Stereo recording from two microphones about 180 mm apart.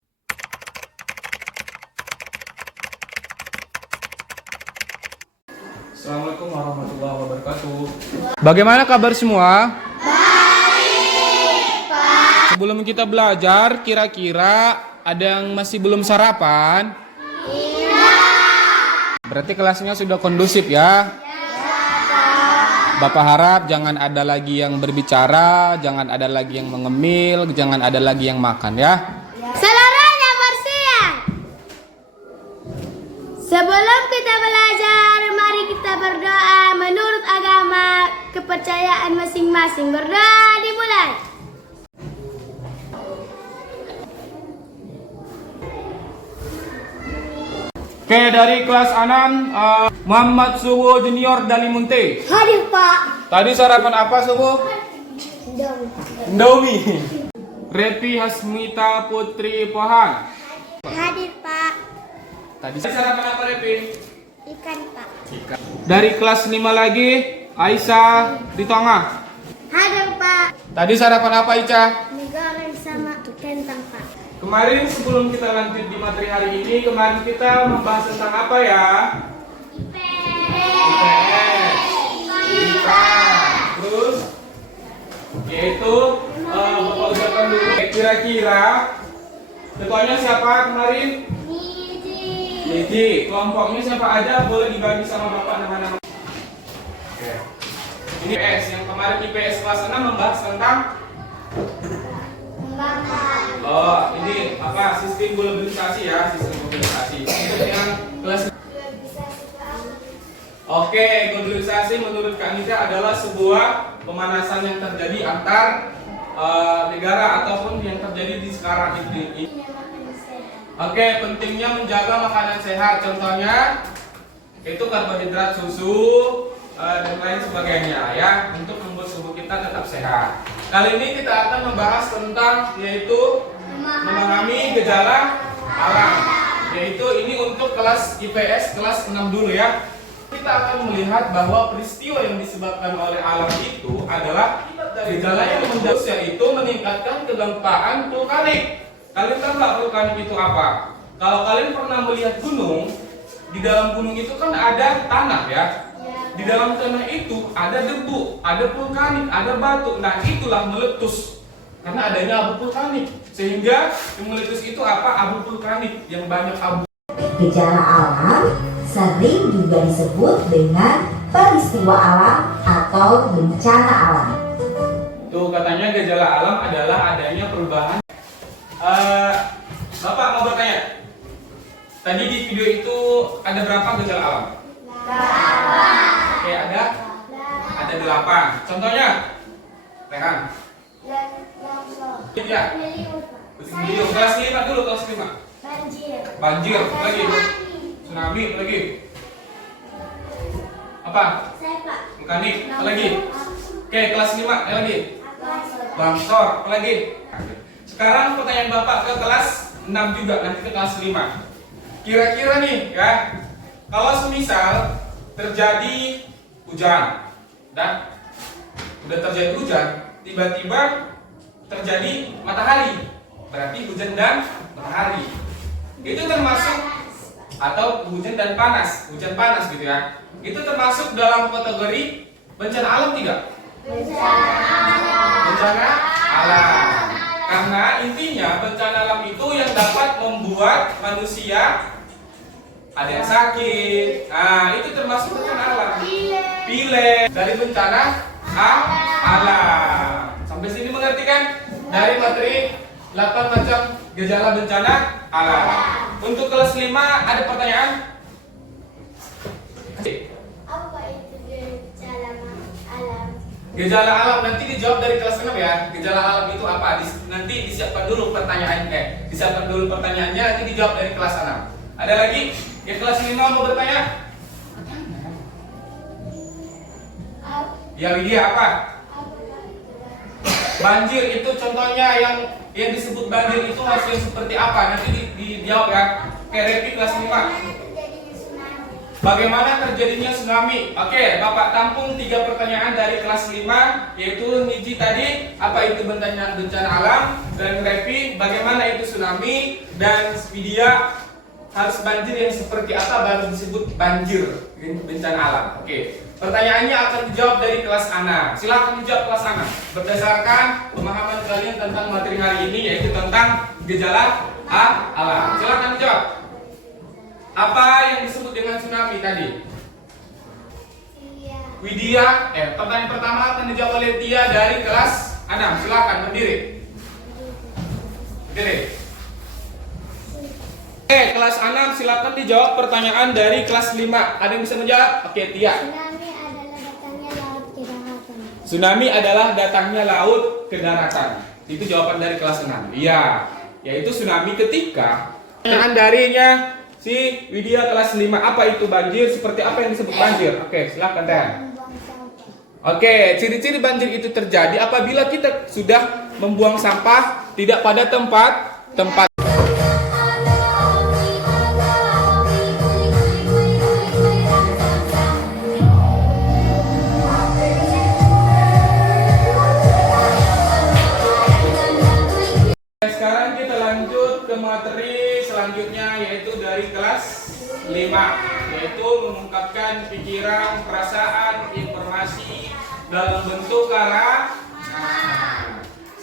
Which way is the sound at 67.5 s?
5° right (ahead or behind).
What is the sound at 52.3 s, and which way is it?
Speech, 15° left (ahead or behind).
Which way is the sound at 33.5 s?
Centre (ahead or behind).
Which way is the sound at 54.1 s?
15° left (ahead or behind).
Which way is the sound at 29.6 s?
5° right (ahead or behind).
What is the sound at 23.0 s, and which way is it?
A man's voice, 30° right (ahead or behind).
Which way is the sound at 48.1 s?
10° right (ahead or behind).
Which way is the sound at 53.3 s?
5° right (ahead or behind).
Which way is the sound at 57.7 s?
10° left (ahead or behind).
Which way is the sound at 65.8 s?
5° right (ahead or behind).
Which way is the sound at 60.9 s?
Centre (ahead or behind).